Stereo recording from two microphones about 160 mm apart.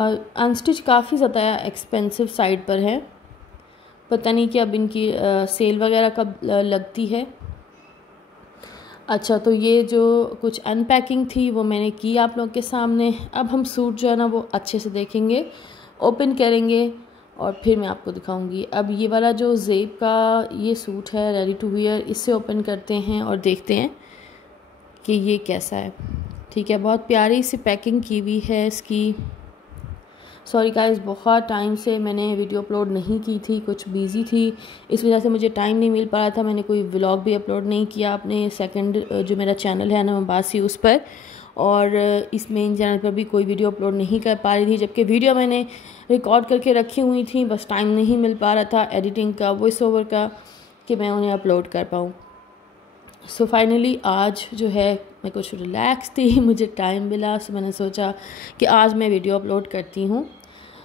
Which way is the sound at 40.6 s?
50° left (ahead or behind).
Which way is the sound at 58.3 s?
60° left (ahead or behind).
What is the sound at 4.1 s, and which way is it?
A woman's voice, 35° left (ahead or behind).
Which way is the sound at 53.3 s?
35° left (ahead or behind).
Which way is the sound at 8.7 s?
30° left (ahead or behind).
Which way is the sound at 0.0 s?
30° left (ahead or behind).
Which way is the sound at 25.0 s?
45° left (ahead or behind).